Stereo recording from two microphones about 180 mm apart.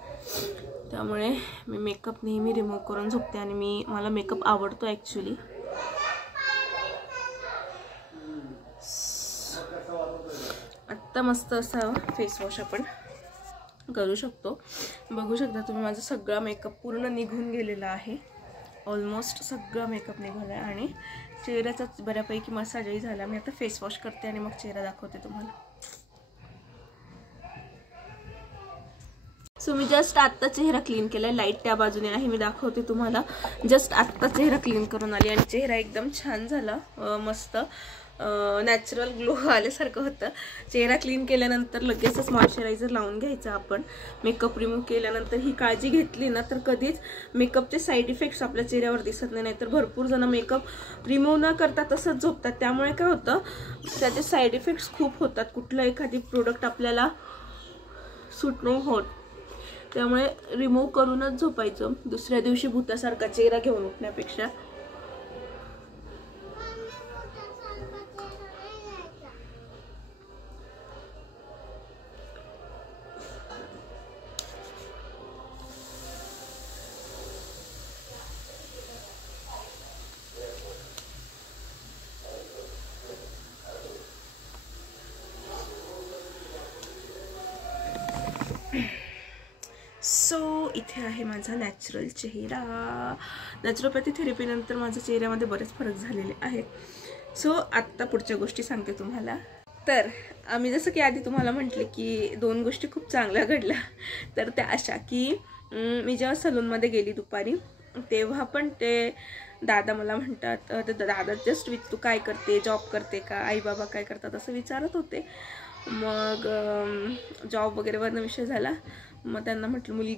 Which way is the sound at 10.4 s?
Centre (ahead or behind).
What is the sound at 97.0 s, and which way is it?
A woman's voice, centre (ahead or behind).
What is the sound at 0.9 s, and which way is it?
Speech, 5° left (ahead or behind).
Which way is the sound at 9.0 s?
40° left (ahead or behind).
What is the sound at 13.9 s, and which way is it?
Speech, 10° left (ahead or behind).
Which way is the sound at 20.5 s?
5° left (ahead or behind).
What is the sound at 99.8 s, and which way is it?
Speech, 5° left (ahead or behind).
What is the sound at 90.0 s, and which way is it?
A woman's voice, centre (ahead or behind).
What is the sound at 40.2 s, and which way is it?
A woman's voice, centre (ahead or behind).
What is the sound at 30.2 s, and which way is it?
Speech, 10° left (ahead or behind).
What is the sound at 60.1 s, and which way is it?
A woman's voice, 10° left (ahead or behind).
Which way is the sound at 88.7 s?
10° left (ahead or behind).